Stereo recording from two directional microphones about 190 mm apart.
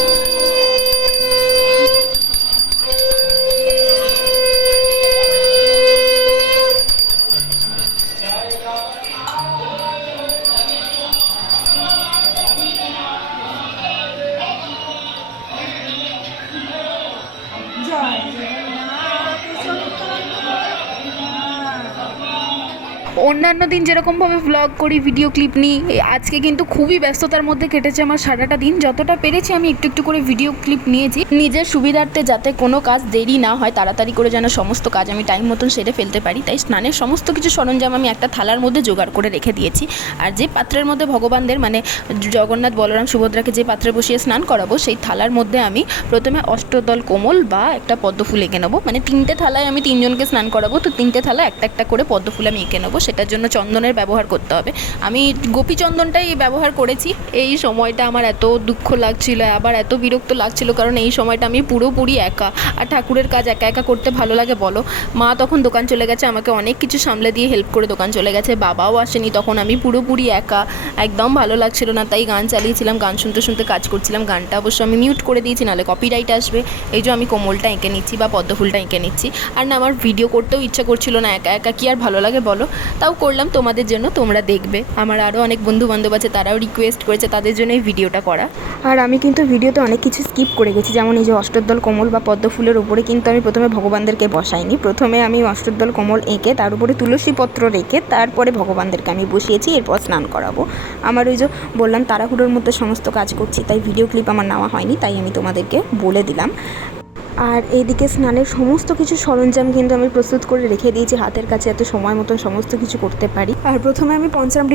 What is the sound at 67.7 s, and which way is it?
Speech, 25° right (ahead or behind).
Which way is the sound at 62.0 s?
50° right (ahead or behind).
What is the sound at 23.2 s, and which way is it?
Speech, 60° right (ahead or behind).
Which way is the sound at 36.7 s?
35° right (ahead or behind).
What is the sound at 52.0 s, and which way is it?
Speech, 15° right (ahead or behind).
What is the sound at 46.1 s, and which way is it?
Speech, 35° right (ahead or behind).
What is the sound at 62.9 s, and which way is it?
Speech, 30° right (ahead or behind).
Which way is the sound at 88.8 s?
15° right (ahead or behind).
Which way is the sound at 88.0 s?
35° right (ahead or behind).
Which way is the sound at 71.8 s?
20° right (ahead or behind).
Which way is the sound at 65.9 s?
50° right (ahead or behind).